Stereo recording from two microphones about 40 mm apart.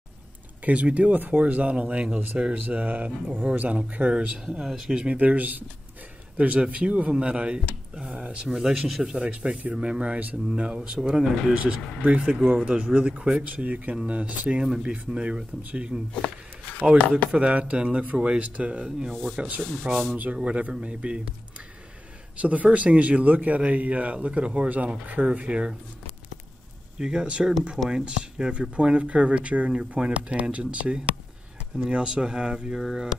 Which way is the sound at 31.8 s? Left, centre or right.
Right.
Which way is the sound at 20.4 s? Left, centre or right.
Right.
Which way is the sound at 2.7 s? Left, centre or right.
Right.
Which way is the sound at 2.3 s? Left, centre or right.
Right.